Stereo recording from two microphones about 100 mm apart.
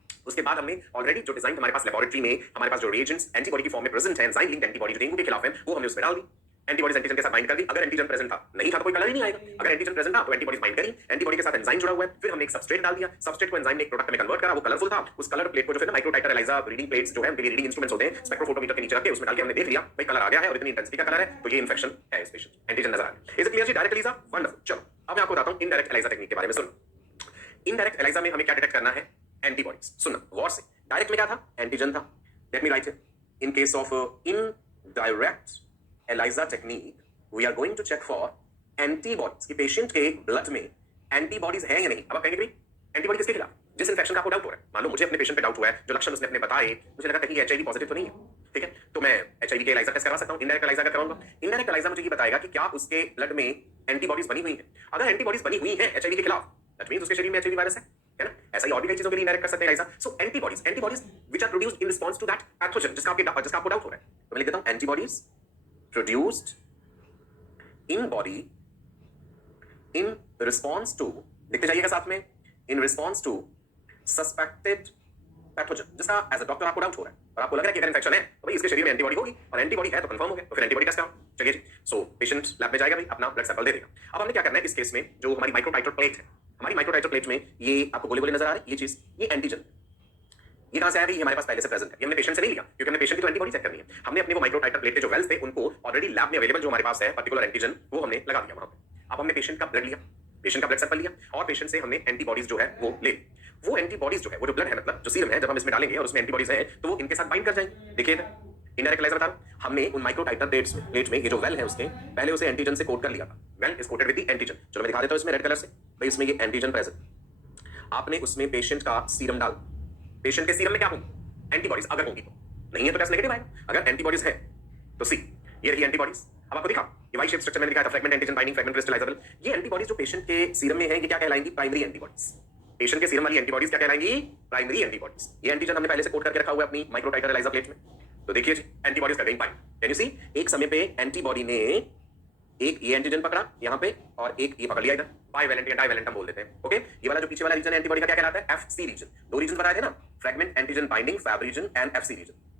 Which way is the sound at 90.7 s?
20° left (ahead or behind).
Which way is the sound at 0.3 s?
20° left (ahead or behind).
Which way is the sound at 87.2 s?
20° left (ahead or behind).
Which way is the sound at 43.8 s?
20° left (ahead or behind).